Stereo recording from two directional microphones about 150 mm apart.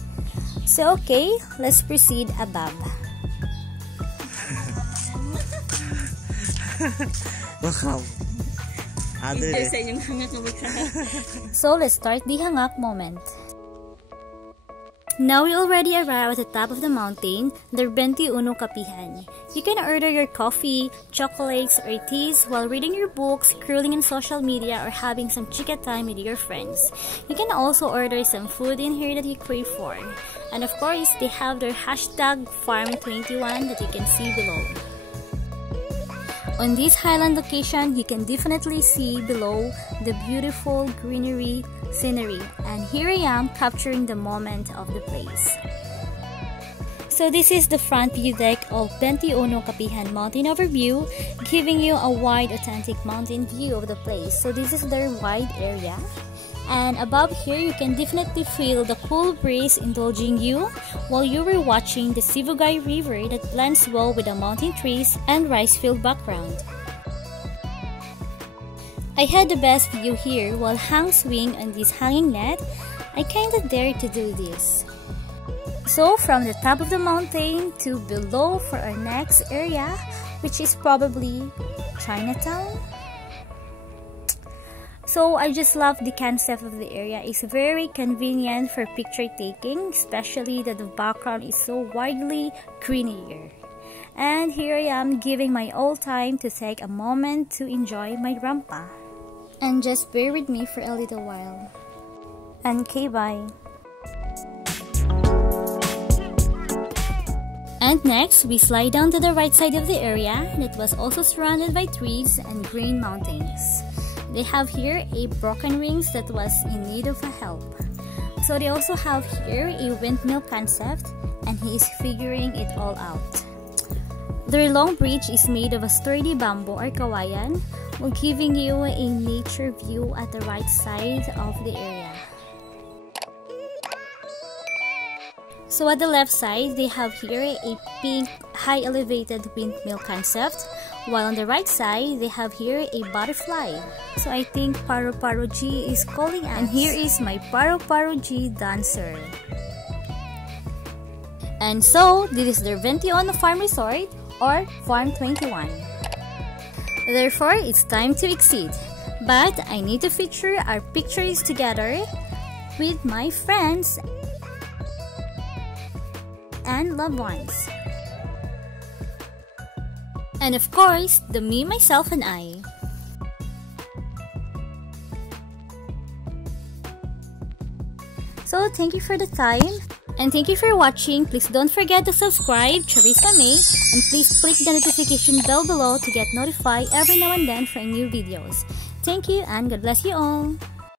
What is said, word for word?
So okay, let's proceed above. So let's start the hangak moment. Now we already arrived at the top of the mountain, the twenty-one Kapihan. You can order your coffee, chocolates, or teas while reading your books, scrolling in social media, or having some chica time with your friends. You can also order some food in here that you crave for. And of course, they have their hashtag farm twenty-one that you can see below. On this highland location, you can definitely see below the beautiful greenery scenery, and here I am capturing the moment of the place. So this is the front view deck of twenty-one Kapihan mountain overview, giving you a wide authentic mountain view of the place. So this is their wide area, and above here you can definitely feel the cool breeze indulging you while you were watching the Sivugay River that blends well with the mountain trees and rice field background. I had the best view here while hang swing on this hanging net. I kinda dared to do this. So from the top of the mountain to below for our next area, which is probably Chinatown. So I just love the concept of the area. It's very convenient for picture taking, especially that the background is so widely greeny here. And here I am giving my all time to take a moment to enjoy my rampa. And just bear with me for a little while. And okay, bye. And next, we slide down to the right side of the area that was also surrounded by trees and green mountains. They have here a broken rings that was in need of a help. So they also have here a windmill concept, and he is figuring it all out. Their long bridge is made of a sturdy bamboo or kawayan, while giving you a nature view at the right side of the area. So at the left side, they have here a pink high elevated windmill concept, while on the right side, they have here a butterfly. So I think Paro Paro G is calling us. And here is my Paro Paro G dancer. And so, this is their twenty-one Farm Resort or Farm twenty-one. Therefore, it's time to exit. But I need to feature our pictures together with my friends and loved ones. And of course, the me, myself, and I. So, thank you for the time. And thank you for watching. Please don't forget to subscribe, Charissa May, and please click the notification bell below to get notified every now and then for new videos. Thank you and God bless you all.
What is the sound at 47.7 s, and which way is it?
A woman's voice, 40° left (ahead or behind).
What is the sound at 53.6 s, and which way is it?
A woman's voice, 20° left (ahead or behind).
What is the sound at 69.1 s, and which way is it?
A woman's voice, 40° left (ahead or behind).